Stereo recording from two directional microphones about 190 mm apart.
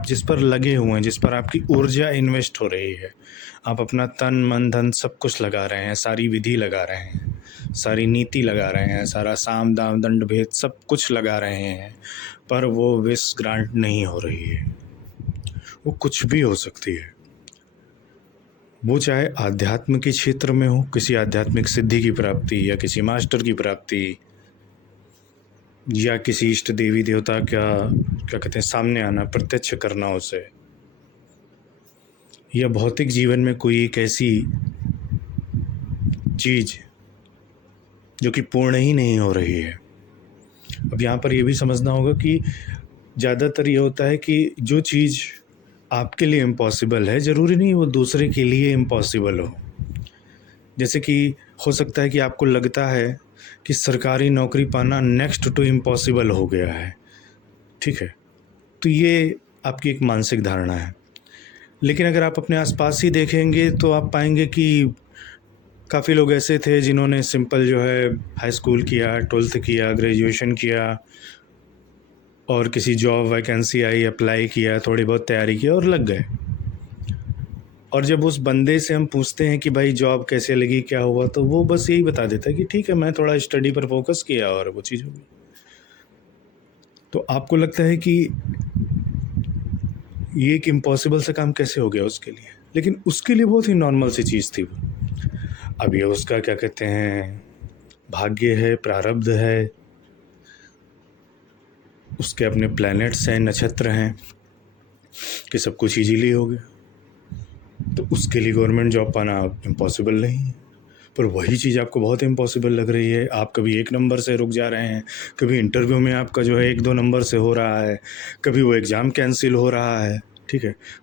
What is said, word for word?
जिस पर लगे हुए हैं, जिस पर आपकी ऊर्जा इन्वेस्ट हो रही है, आप अपना तन मन धन सब कुछ लगा रहे हैं, सारी विधि लगा रहे हैं, सारी नीति लगा रहे हैं, सारा साम दाम दंड भेद सब कुछ लगा रहे हैं, पर वो विश ग्रांट नहीं हो रही है। वो कुछ भी हो सकती है, वो चाहे आध्यात्म के क्षेत्र में हो, किसी आध्यात्मिक सिद्धि की प्राप्ति या किसी मास्टर की प्राप्ति या किसी इष्ट देवी देवता क्या क्या कहते हैं सामने आना, प्रत्यक्ष करना उसे, या भौतिक जीवन में कोई एक ऐसी चीज़ जो कि पूर्ण ही नहीं हो रही है। अब यहाँ पर ये भी समझना होगा कि ज़्यादातर ये होता है कि जो चीज़ आपके लिए इम्पॉसिबल है, ज़रूरी नहीं वो दूसरे के लिए इम्पॉसिबल हो। जैसे कि हो सकता है कि आपको लगता है कि सरकारी नौकरी पाना नेक्स्ट टू इम्पॉसिबल हो गया है, ठीक है, तो ये आपकी एक मानसिक धारणा है। लेकिन अगर आप अपने आसपास ही देखेंगे तो आप पाएंगे कि काफ़ी लोग ऐसे थे जिन्होंने सिंपल जो है हाई स्कूल किया, ट्वेल्थ किया, ग्रेजुएशन किया और किसी जॉब वैकेंसी आई, अप्लाई किया, थोड़ी बहुत तैयारी की और लग गए। और जब उस बंदे से हम पूछते हैं कि भाई जॉब कैसे लगी, क्या हुआ, तो वो बस यही बता देता है कि ठीक है मैं थोड़ा स्टडी पर फोकस किया और वो चीज़ होगी। तो आपको लगता है कि ये एक इम्पॉसिबल सा काम कैसे हो गया उसके लिए, लेकिन उसके लिए बहुत ही नॉर्मल सी चीज़ थी वो। अब ये उसका क्या कहते हैं भाग्य है, प्रारब्ध है, उसके अपने प्लैनेट्स हैं, नक्षत्र हैं कि सब कुछ ईजीली हो गया। तो उसके लिए गवर्नमेंट जॉब पाना इम्पॉसिबल नहीं है, पर वही चीज़ आपको बहुत इम्पॉसिबल लग रही है। आप कभी एक नंबर से रुक जा रहे हैं, कभी इंटरव्यू में आपका जो है एक दो नंबर से हो रहा है, कभी वो एग्ज़ाम कैंसिल हो रहा है, ठीक है,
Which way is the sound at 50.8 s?
55° left (ahead or behind).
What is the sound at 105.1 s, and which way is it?
Speech, 50° left (ahead or behind).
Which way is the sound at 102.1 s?
50° left (ahead or behind).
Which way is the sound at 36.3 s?
55° left (ahead or behind).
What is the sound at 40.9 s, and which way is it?
Speech, 55° left (ahead or behind).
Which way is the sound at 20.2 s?
55° left (ahead or behind).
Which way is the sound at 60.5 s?
60° left (ahead or behind).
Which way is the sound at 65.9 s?
55° left (ahead or behind).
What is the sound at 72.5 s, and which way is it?
A man's voice, 60° left (ahead or behind).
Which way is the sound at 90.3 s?
55° left (ahead or behind).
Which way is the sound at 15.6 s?
55° left (ahead or behind).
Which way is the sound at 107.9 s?
55° left (ahead or behind).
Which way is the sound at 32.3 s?
50° left (ahead or behind).